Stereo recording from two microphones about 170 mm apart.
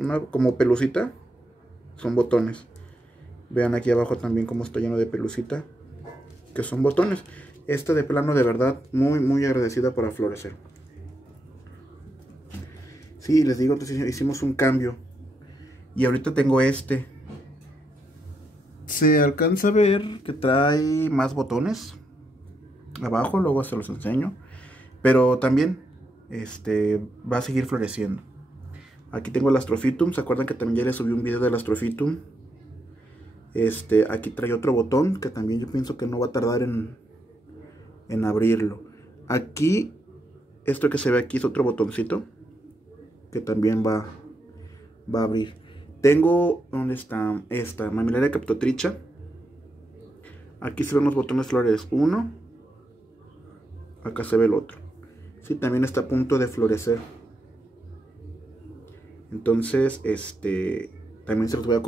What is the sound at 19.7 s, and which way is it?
Speech, 35° left (ahead or behind).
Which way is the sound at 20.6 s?
20° left (ahead or behind).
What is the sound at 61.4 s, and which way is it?
Speech, 20° left (ahead or behind).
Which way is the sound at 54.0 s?
10° left (ahead or behind).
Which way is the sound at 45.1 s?
25° left (ahead or behind).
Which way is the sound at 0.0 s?
5° left (ahead or behind).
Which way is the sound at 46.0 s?
15° left (ahead or behind).